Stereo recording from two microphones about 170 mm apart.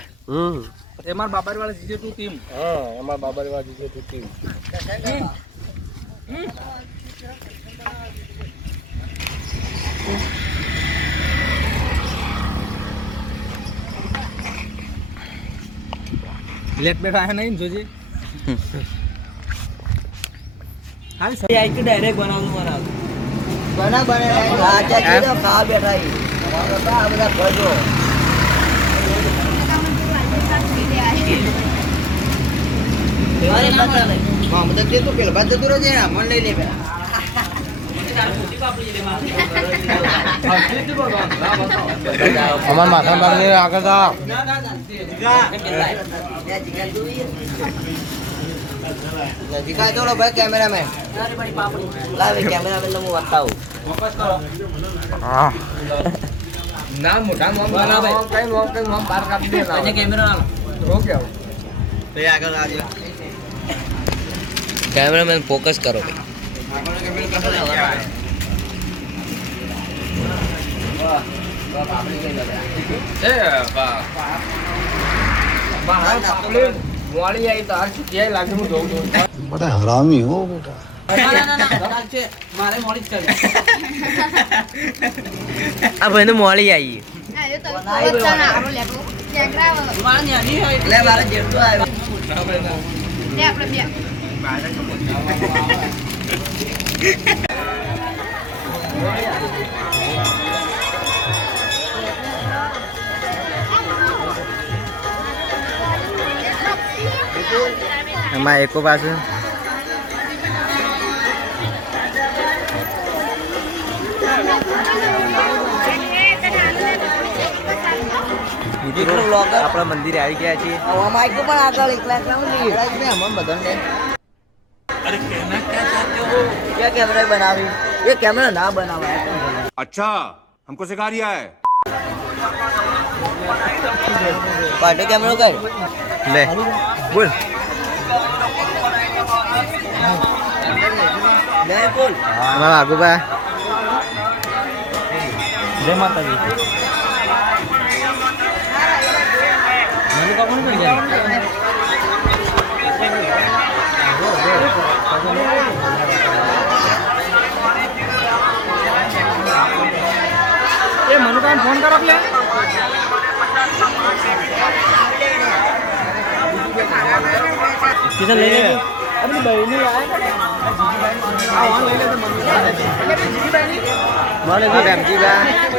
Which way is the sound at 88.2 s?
5° right (ahead or behind).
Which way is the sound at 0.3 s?
30° right (ahead or behind).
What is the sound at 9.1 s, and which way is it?
Vehicle, 55° right (ahead or behind).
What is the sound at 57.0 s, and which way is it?
Speech, 65° right (ahead or behind).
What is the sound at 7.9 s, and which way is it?
Stir, 45° right (ahead or behind).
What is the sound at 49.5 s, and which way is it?
Speech, 15° right (ahead or behind).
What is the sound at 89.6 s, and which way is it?
Speech, 30° right (ahead or behind).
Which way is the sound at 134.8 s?
35° right (ahead or behind).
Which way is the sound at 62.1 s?
85° right.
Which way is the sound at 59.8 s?
90° left.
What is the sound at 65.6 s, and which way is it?
Speech, 60° right (ahead or behind).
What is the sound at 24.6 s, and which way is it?
Speech, 15° right (ahead or behind).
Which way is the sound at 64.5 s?
50° right (ahead or behind).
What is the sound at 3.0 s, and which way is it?
Speech, 20° right (ahead or behind).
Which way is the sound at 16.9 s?
55° right (ahead or behind).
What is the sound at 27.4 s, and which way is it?
Speech, 40° right (ahead or behind).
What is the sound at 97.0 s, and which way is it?
Speech, 60° right (ahead or behind).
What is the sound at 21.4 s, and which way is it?
Speech, 55° left (ahead or behind).